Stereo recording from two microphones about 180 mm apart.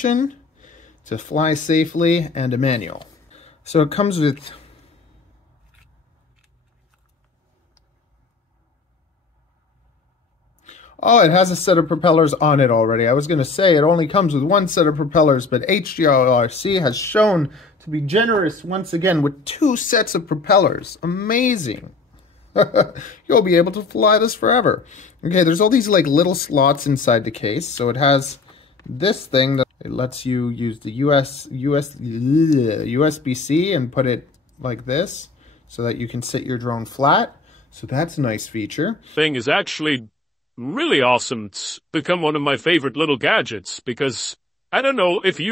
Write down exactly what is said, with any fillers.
to fly safely, and a manual. So it comes with Oh, it has a set of propellers on it already. I was going to say it only comes with one set of propellers, but H G R C has shown to be generous once again with two sets of propellers. Amazing. You'll be able to fly this forever. Okay, there's all these like little slots inside the case. So it has this thing that it lets you use the U S U S U S B C and put it like this so that you can sit your drone flat. So that's a nice feature. Thing is actually really awesome. It's become one of my favorite little gadgets because I don't know if you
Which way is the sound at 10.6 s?
40° left (ahead or behind).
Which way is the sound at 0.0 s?
45° left (ahead or behind).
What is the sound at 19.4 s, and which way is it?
Speech, 40° left (ahead or behind).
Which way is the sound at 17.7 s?
15° right (ahead or behind).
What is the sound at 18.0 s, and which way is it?
Speech, 40° right (ahead or behind).